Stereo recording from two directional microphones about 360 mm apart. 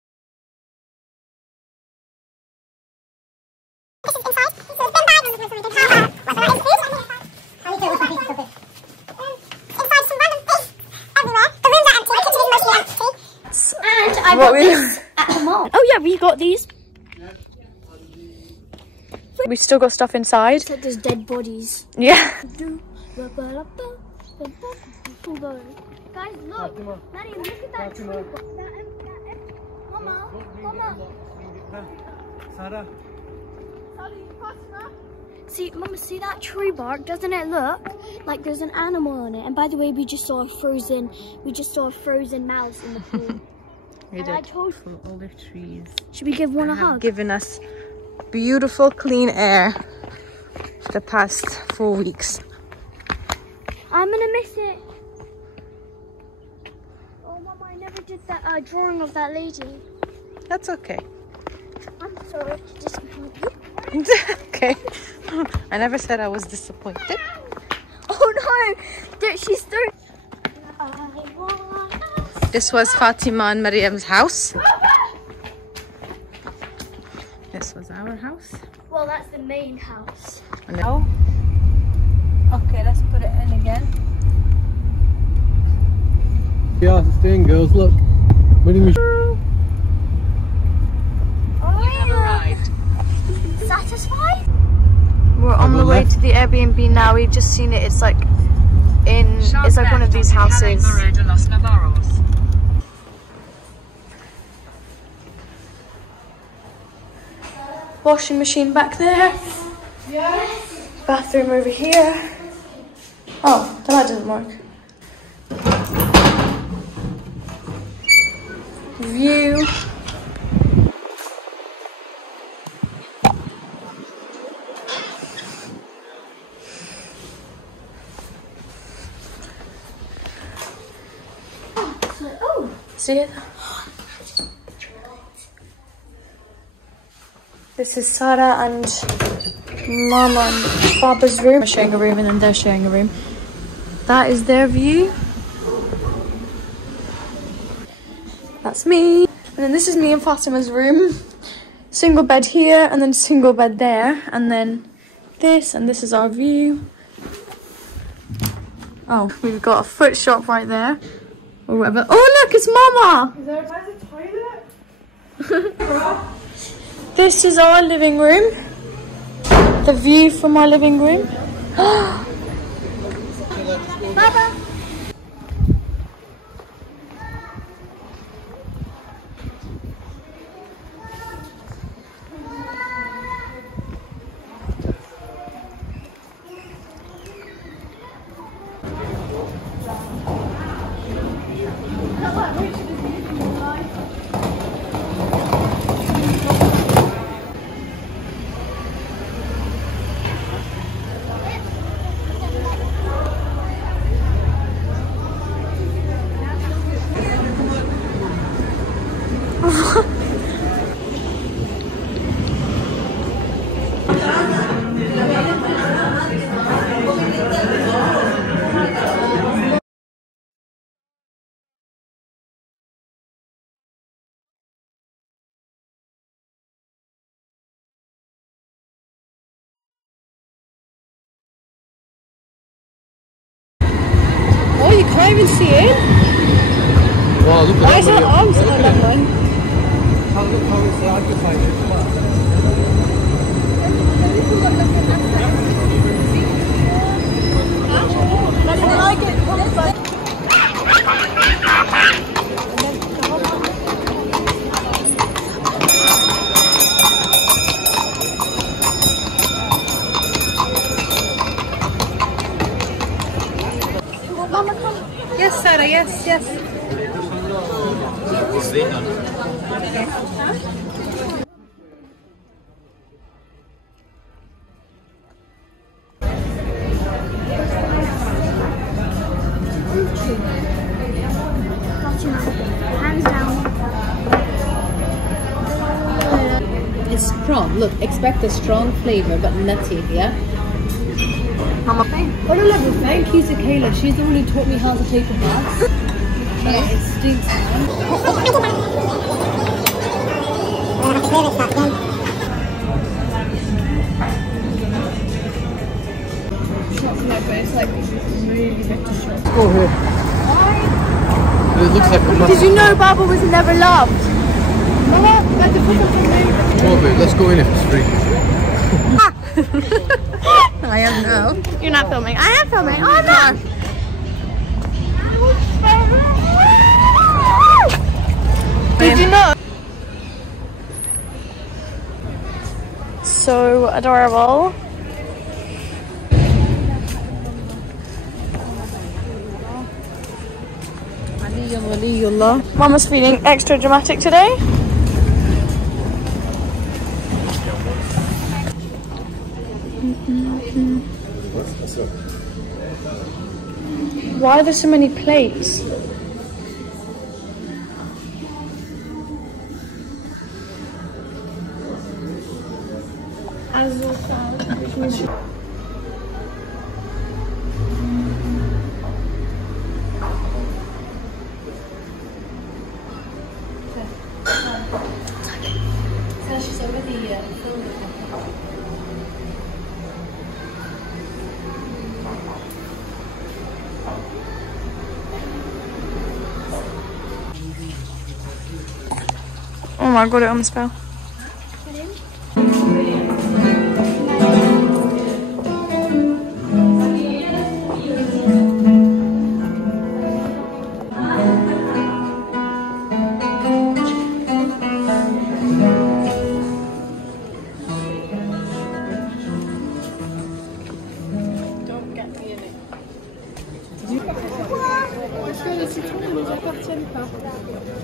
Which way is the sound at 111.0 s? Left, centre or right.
Centre.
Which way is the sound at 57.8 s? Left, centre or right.
Right.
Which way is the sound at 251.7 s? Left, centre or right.
Centre.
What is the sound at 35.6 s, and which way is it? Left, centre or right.
A woman's voice, centre.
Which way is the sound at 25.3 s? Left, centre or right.
Centre.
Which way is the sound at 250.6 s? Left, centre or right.
Centre.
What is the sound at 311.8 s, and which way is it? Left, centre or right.
Speech, centre.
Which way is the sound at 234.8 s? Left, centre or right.
Right.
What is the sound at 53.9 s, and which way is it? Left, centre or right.
A woman's voice, centre.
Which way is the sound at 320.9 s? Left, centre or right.
Centre.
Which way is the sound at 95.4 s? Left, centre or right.
Centre.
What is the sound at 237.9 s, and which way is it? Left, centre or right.
Speech, right.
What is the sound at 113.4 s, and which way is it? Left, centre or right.
A child's voice, centre.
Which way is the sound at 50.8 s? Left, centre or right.
Centre.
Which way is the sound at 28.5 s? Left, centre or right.
Right.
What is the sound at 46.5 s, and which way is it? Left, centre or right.
Speech, centre.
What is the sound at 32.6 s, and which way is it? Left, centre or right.
Speech, centre.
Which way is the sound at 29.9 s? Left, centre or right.
Right.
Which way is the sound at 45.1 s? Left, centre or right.
Centre.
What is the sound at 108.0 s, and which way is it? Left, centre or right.
Speech, centre.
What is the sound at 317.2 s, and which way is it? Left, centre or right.
Speech, centre.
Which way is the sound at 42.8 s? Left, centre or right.
Centre.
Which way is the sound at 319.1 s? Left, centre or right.
Centre.